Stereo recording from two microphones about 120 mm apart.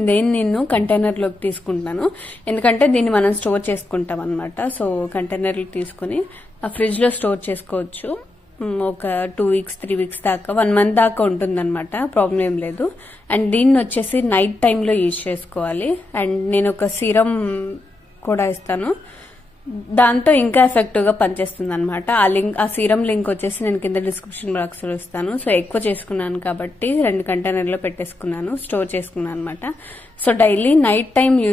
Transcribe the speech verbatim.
దీన్ని నేను కంటైనర్ లోకి తీసుకుంటాను, ఎందుకంటే దీన్ని మనం స్టోర్ చేసుకుంటాం అన్నమాట. సో కంటైనర్ తీసుకుని ఆ ఫ్రిడ్జ్ లో స్టోర్ చేసుకోవచ్చు. ఒక టూ వీక్స్ త్రీ వీక్స్ దాకా వన్ మంత్ దాకా ఉంటుందన్నమాట, ప్రాబ్లం ఏం లేదు. అండ్ దీన్ని వచ్చేసి నైట్ టైంలో యూజ్ చేసుకోవాలి. అండ్ నేను ఒక సీరం కూడా ఇస్తాను, దాంతో ఇంకా ఎఫెక్టివ్ గా పనిచేస్తుంది అనమాట. ఆ లింక్ ఆ సీరం లింక్ వచ్చేసి నేను కింద డిస్క్రిప్షన్ బాక్స్ లో ఇస్తాను. సో ఎక్కువ చేసుకున్నాను కాబట్టి రెండు కంటైనర్ లో పెట్టేసుకున్నాను, స్టోర్ చేసుకున్నాను అనమాట. So daily night time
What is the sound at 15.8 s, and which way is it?
A woman's voice, 15° left (ahead or behind).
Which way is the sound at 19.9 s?
15° left (ahead or behind).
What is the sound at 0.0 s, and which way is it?
A woman's voice, 15° left (ahead or behind).